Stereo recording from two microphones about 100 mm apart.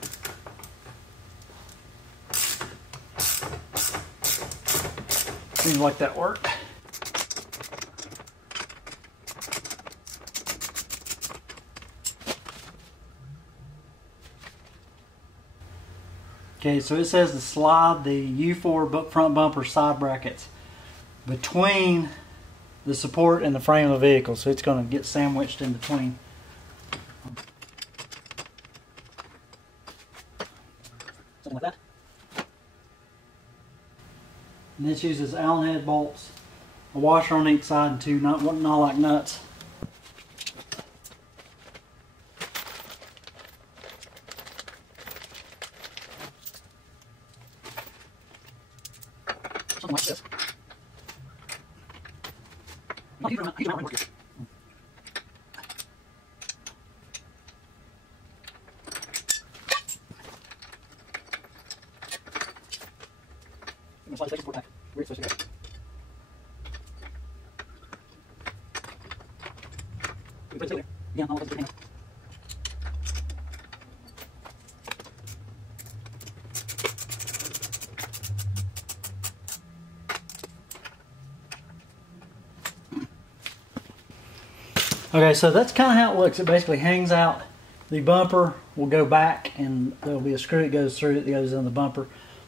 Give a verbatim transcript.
Seems like that worked. Okay, so it says to slide the U four front bumper side brackets between the support and the frame of the vehicle. So it's going to get sandwiched in between. Something like that. And this uses Allen head bolts, a washer on each side, and two not not like nuts. Something like this. No, he's around, he's around right here. I'm going to slide the second support back. Where it's supposed to go. We put it there. Yeah, I'll let it hang up. Okay, so that's kind of how it looks. It basically hangs out. The bumper will go back, and there'll be a screw that goes through it that goes in the bumper.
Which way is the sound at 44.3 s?
5° right (ahead or behind).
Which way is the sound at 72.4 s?
15° left (ahead or behind).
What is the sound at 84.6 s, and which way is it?
Speech, 5° right (ahead or behind).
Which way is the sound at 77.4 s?
15° left (ahead or behind).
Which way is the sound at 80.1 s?
10° left (ahead or behind).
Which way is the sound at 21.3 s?
Centre (ahead or behind).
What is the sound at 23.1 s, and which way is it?
Speech, 5° right (ahead or behind).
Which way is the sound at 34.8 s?
20° right (ahead or behind).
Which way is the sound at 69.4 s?
15° left (ahead or behind).